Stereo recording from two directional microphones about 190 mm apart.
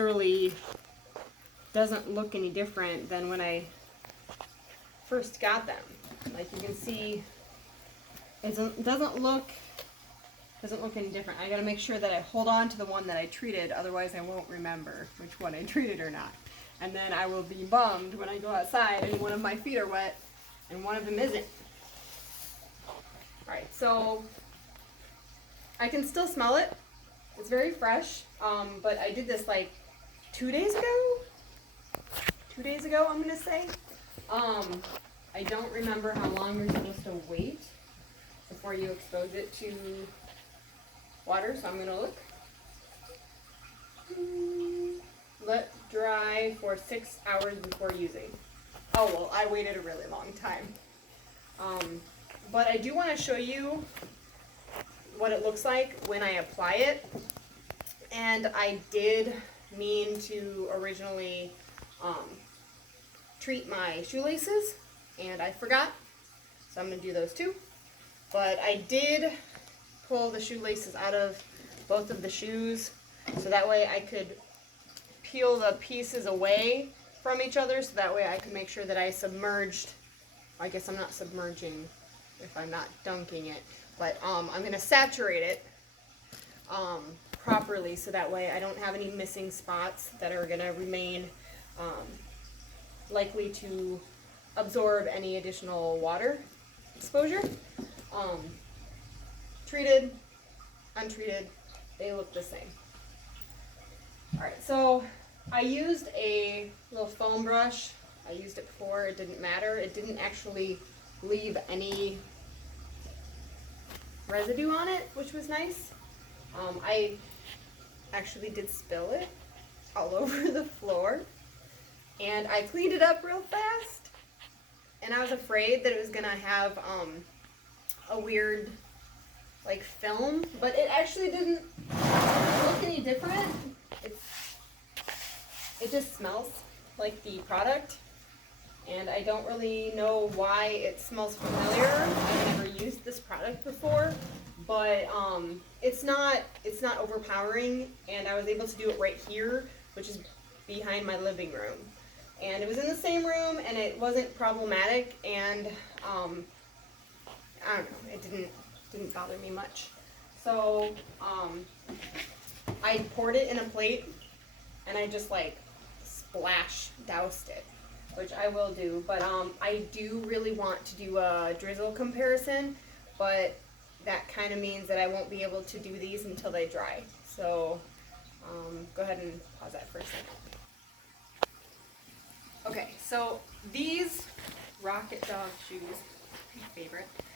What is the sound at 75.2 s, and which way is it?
Speech, 10° right (ahead or behind).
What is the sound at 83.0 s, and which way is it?
Speech, 10° right (ahead or behind).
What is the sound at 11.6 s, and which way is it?
Speech, 30° right (ahead or behind).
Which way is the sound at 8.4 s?
25° right (ahead or behind).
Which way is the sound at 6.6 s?
25° left (ahead or behind).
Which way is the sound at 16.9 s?
15° right (ahead or behind).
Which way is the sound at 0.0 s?
20° right (ahead or behind).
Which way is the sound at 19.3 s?
10° right (ahead or behind).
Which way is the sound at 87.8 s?
15° right (ahead or behind).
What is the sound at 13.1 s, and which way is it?
A woman's voice, 10° right (ahead or behind).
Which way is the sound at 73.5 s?
15° right (ahead or behind).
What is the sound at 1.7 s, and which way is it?
A woman's voice, 20° right (ahead or behind).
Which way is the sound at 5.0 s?
10° right (ahead or behind).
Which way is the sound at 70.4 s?
15° right (ahead or behind).